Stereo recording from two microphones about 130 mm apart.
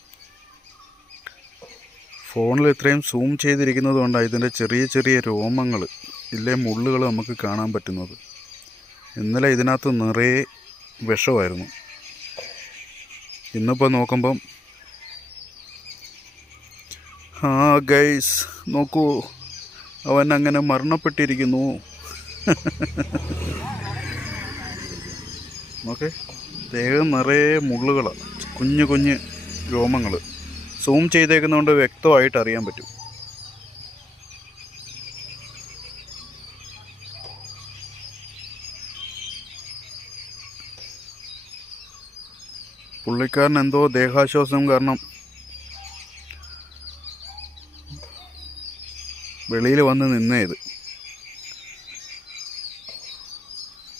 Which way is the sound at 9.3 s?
10° right (ahead or behind).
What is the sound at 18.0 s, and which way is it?
A man's voice, 15° right (ahead or behind).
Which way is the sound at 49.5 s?
15° right (ahead or behind).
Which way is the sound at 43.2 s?
10° right (ahead or behind).